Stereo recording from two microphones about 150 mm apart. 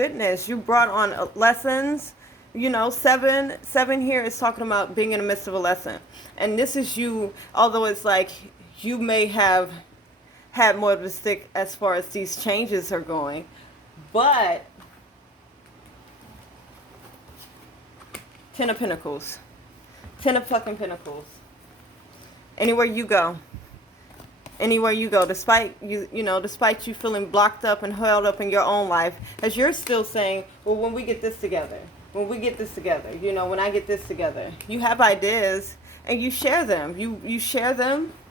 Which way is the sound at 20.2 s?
40° left (ahead or behind).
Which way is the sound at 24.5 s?
20° left (ahead or behind).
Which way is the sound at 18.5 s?
40° left (ahead or behind).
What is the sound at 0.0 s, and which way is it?
A woman's voice, 20° left (ahead or behind).